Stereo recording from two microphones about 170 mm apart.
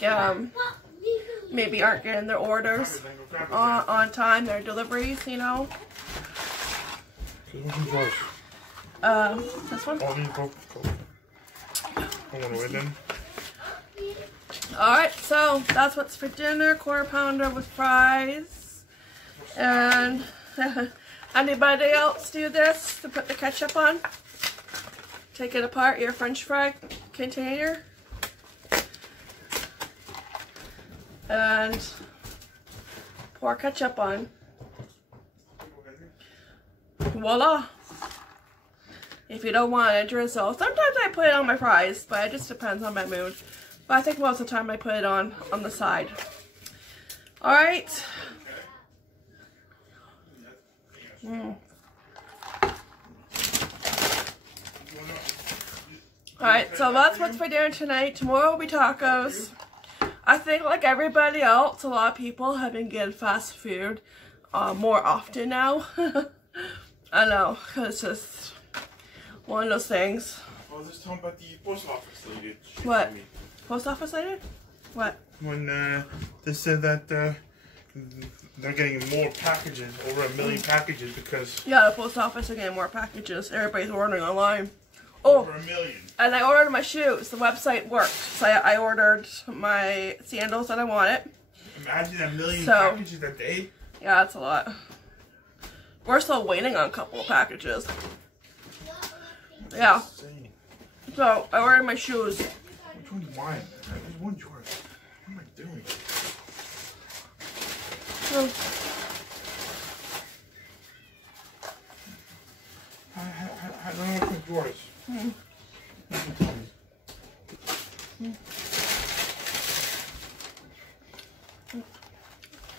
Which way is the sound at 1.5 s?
15° right (ahead or behind).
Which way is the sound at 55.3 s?
65° left (ahead or behind).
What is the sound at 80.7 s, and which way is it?
Speech, 55° left (ahead or behind).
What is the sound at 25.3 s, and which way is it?
A woman's voice, centre (ahead or behind).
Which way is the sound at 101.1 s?
Centre (ahead or behind).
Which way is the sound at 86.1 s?
Centre (ahead or behind).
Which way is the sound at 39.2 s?
Centre (ahead or behind).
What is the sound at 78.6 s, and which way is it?
Speech, 65° left (ahead or behind).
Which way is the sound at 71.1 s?
30° left (ahead or behind).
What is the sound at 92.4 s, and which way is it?
Speech, centre (ahead or behind).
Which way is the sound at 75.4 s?
80° left.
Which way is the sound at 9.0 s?
5° left (ahead or behind).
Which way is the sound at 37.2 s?
Centre (ahead or behind).